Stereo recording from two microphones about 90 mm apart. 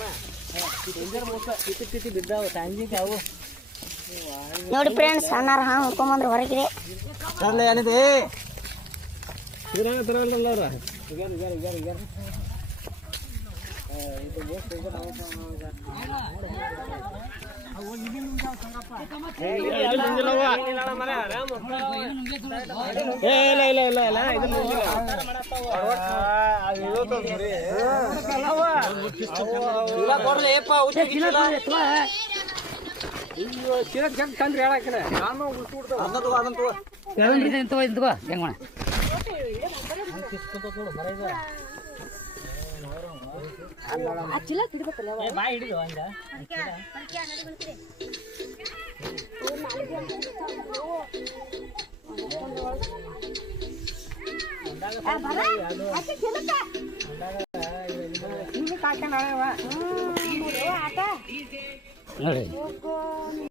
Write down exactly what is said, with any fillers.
ನೋಡಿ ಫ್ರೆಂಡ್ಸ್ ಅಣ್ಣಾರ ಹಾ ಹುಡ್ಕೊಂಬಂದ್ರೆ ಹೊರಗಿದೆ ನೋಡಿ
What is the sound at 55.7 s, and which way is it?
Speech, 45° right (ahead or behind).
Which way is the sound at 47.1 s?
65° right (ahead or behind).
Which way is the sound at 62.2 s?
70° left (ahead or behind).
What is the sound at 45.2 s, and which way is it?
Speech, 90° left.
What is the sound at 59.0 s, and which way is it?
Speech, 25° left (ahead or behind).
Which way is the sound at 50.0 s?
45° right (ahead or behind).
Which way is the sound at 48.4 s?
40° right (ahead or behind).